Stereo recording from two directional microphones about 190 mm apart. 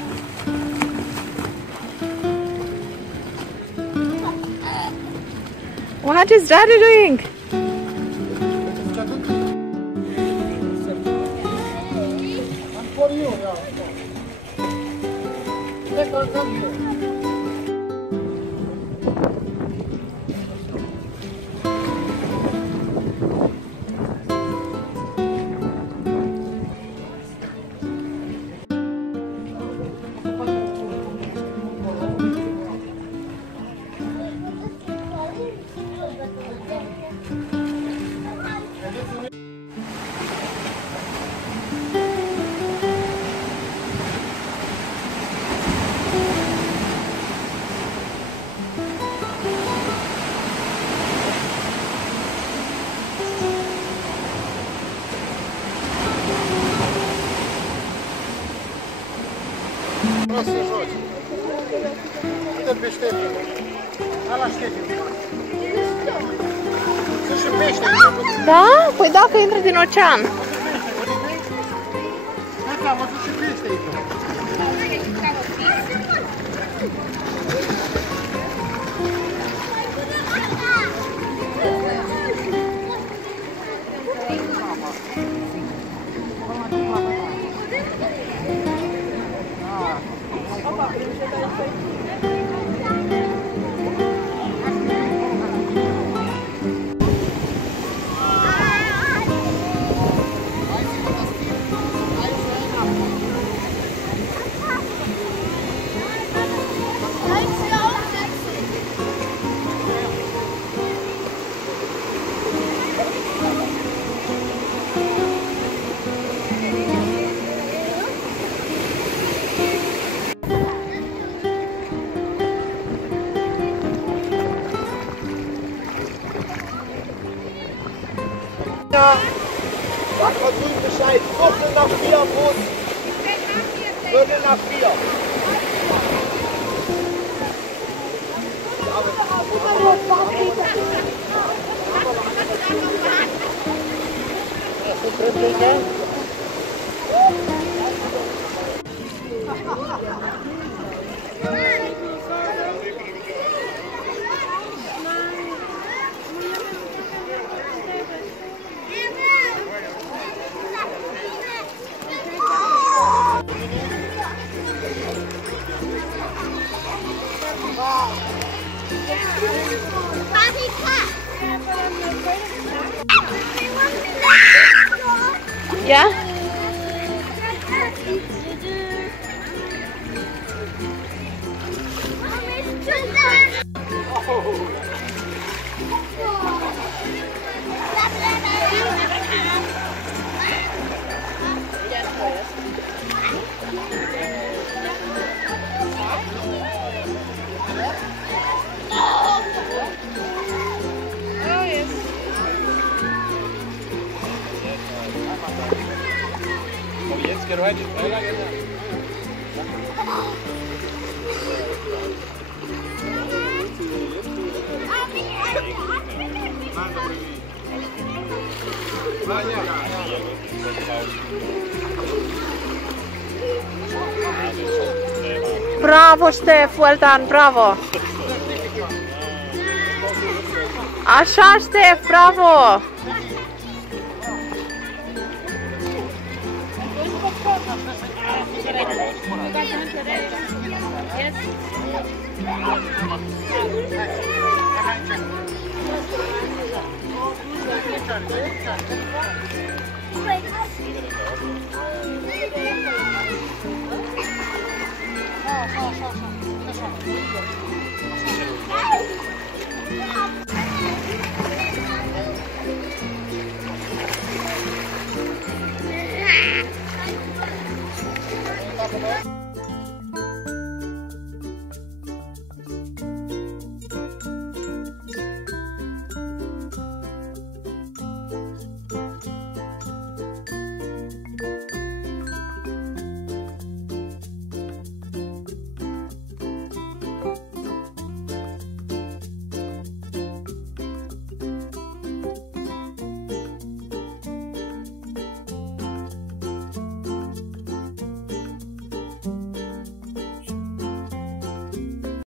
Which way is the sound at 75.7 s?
50° right (ahead or behind).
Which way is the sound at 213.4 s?
30° right (ahead or behind).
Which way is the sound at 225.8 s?
10° right (ahead or behind).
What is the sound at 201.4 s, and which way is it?
Music, 45° right (ahead or behind).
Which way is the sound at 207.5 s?
35° right (ahead or behind).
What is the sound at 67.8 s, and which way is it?
Speech, centre (ahead or behind).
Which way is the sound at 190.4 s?
40° left (ahead or behind).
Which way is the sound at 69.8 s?
5° right (ahead or behind).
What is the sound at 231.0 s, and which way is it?
Speech, 5° right (ahead or behind).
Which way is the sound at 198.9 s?
30° left (ahead or behind).